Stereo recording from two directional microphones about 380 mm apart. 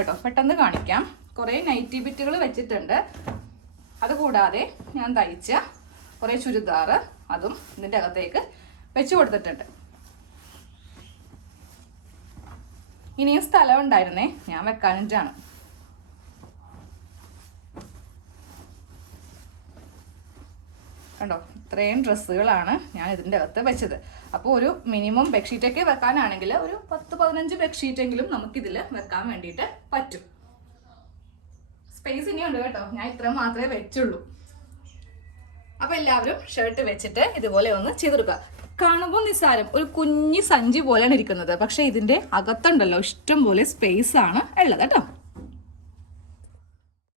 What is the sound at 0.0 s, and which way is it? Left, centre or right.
A woman's voice, right.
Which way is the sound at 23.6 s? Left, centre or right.
Right.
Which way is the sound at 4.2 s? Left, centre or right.
Right.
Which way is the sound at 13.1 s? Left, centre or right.
Right.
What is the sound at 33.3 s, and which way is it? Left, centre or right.
A woman's voice, centre.